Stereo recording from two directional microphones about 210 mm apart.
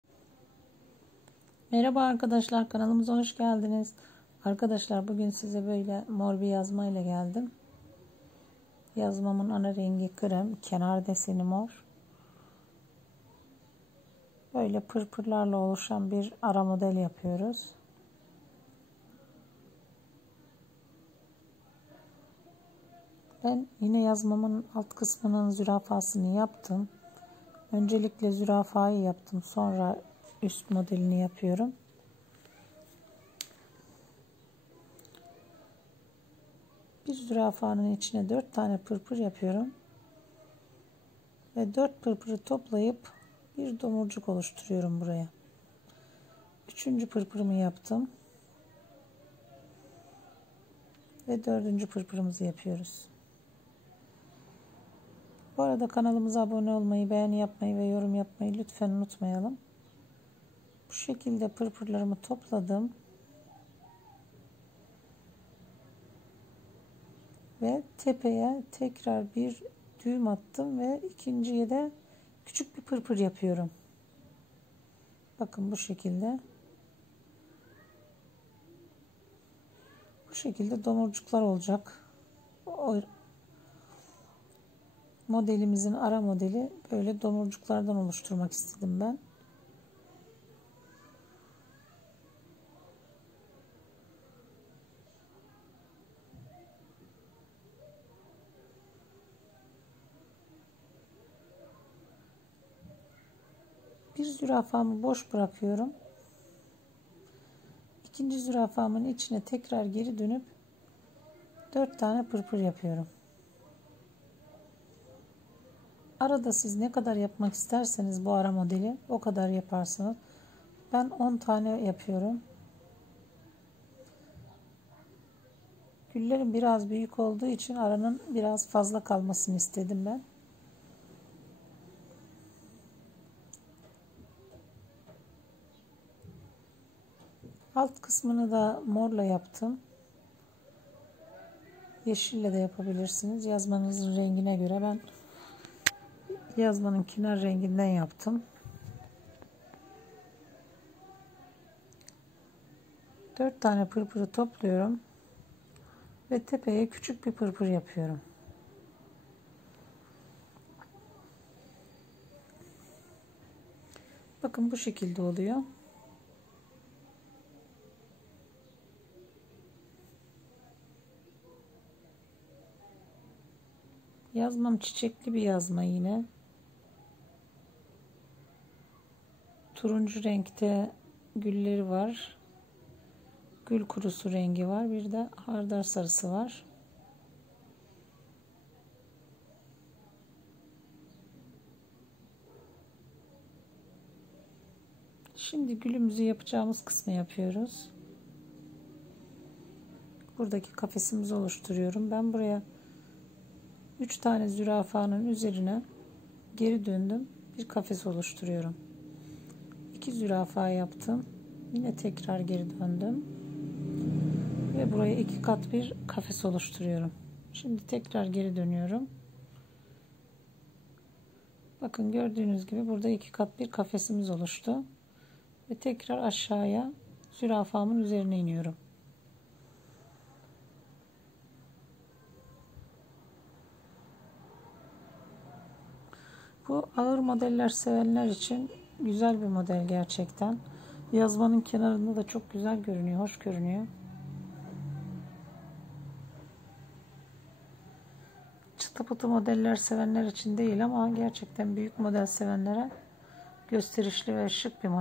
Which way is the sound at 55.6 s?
10° left (ahead or behind).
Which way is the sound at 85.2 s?
15° left (ahead or behind).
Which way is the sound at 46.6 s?
15° left (ahead or behind).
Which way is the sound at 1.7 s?
5° left (ahead or behind).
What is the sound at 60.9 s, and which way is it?
Speech, 10° left (ahead or behind).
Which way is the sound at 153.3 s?
10° left (ahead or behind).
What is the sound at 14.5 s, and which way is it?
Speech, 10° left (ahead or behind).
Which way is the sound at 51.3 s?
15° left (ahead or behind).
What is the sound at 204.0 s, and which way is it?
Speech, 10° left (ahead or behind).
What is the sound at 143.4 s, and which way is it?
A woman's voice, 25° left (ahead or behind).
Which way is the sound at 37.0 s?
20° left (ahead or behind).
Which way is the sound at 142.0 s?
15° left (ahead or behind).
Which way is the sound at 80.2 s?
15° left (ahead or behind).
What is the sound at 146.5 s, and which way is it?
Speech, 10° left (ahead or behind).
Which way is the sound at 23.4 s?
15° left (ahead or behind).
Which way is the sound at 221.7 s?
5° left (ahead or behind).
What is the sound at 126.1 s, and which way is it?
Speech, 10° left (ahead or behind).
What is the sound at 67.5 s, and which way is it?
Speech, 10° left (ahead or behind).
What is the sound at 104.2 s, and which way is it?
A woman's voice, 15° left (ahead or behind).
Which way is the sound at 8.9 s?
10° left (ahead or behind).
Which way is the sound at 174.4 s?
5° left (ahead or behind).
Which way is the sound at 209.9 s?
10° left (ahead or behind).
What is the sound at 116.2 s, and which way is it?
Speech, 15° left (ahead or behind).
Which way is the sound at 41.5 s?
15° left (ahead or behind).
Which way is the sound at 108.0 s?
15° left (ahead or behind).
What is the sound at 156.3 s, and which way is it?
Speech, 10° left (ahead or behind).